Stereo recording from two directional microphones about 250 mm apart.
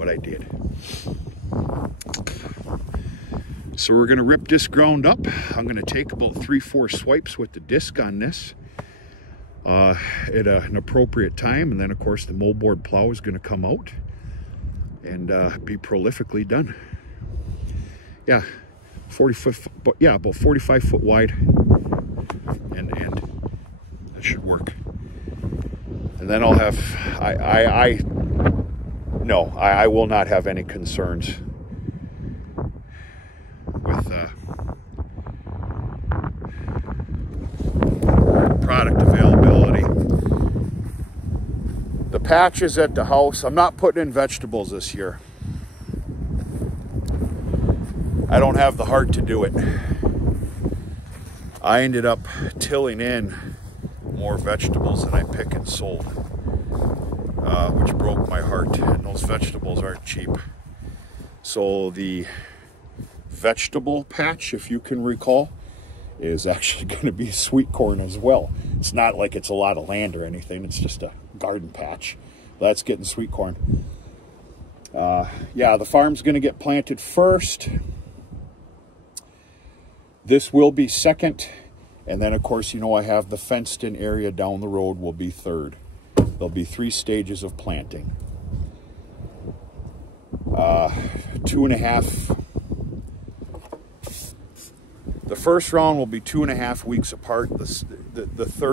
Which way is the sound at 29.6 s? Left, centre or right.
Left.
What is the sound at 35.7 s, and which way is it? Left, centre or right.
Wind noise, centre.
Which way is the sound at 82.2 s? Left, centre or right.
Centre.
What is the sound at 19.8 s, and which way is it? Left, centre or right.
Speech, left.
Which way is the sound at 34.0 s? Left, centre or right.
Left.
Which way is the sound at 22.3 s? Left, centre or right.
Centre.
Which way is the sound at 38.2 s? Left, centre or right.
Centre.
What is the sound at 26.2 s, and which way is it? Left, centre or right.
Speech, left.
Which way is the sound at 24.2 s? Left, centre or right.
Left.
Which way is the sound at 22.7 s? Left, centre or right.
Left.